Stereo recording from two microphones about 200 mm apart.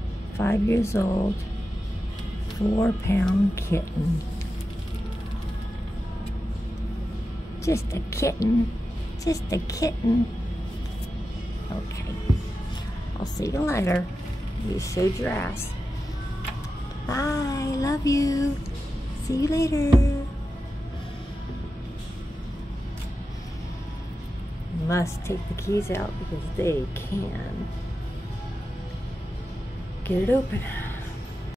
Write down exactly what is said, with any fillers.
five years old, four pound kitten. Just a kitten, just a kitten. Okay, I'll see you later. You showed your ass. Bye, love you. See you later. Must take the keys out because they can get it open.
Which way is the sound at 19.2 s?
15° left (ahead or behind).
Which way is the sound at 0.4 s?
15° left (ahead or behind).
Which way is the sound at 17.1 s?
15° left (ahead or behind).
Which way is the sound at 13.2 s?
15° left (ahead or behind).